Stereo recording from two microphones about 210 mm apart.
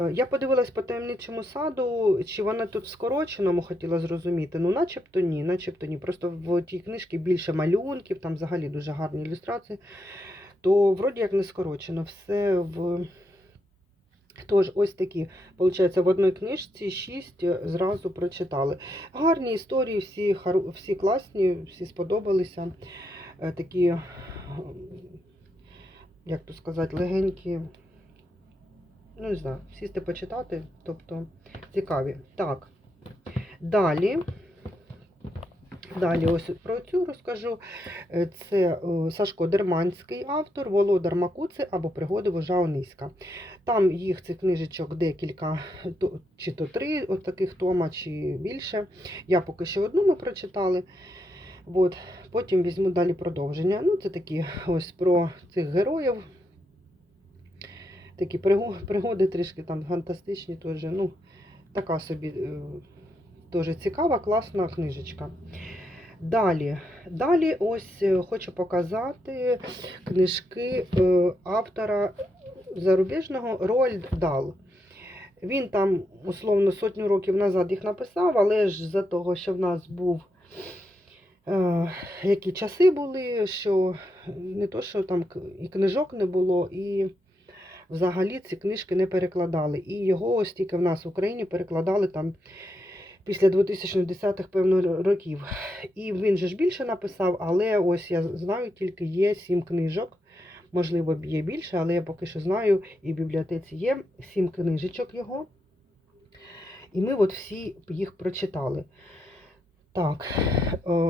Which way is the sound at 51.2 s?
20° right (ahead or behind).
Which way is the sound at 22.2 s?
25° right (ahead or behind).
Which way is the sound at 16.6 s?
50° right (ahead or behind).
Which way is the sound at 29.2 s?
Centre (ahead or behind).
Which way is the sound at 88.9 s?
10° right (ahead or behind).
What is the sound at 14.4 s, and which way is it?
Speech, 15° right (ahead or behind).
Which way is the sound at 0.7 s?
15° right (ahead or behind).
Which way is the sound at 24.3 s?
15° right (ahead or behind).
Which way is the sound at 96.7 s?
5° right (ahead or behind).